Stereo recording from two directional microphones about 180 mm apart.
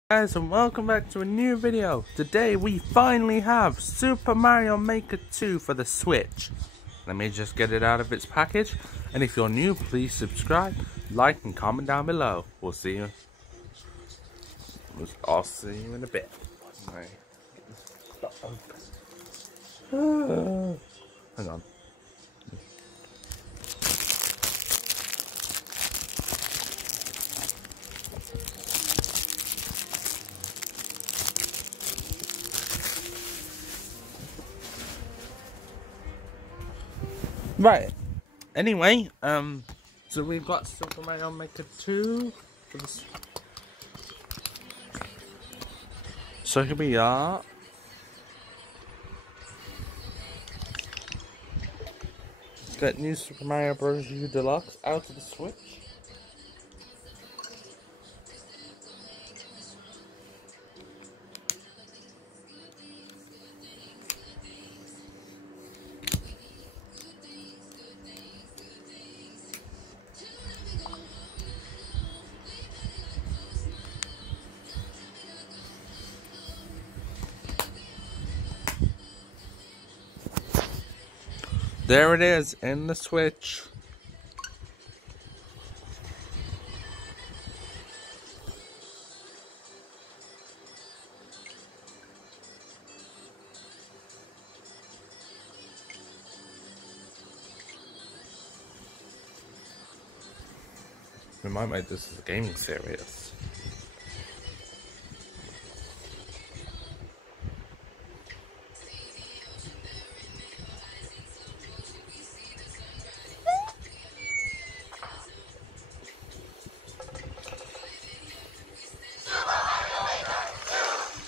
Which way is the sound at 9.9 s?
5° left (ahead or behind).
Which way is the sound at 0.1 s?
15° left (ahead or behind).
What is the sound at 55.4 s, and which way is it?
Speech, 25° left (ahead or behind).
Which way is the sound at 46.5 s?
Centre (ahead or behind).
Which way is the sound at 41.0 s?
30° left (ahead or behind).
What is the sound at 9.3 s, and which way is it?
Speech, 25° left (ahead or behind).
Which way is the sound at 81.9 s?
Centre (ahead or behind).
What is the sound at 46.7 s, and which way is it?
Speech, 15° right (ahead or behind).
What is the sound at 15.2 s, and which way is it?
Speech, 10° left (ahead or behind).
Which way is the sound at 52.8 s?
Centre (ahead or behind).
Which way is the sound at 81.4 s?
15° left (ahead or behind).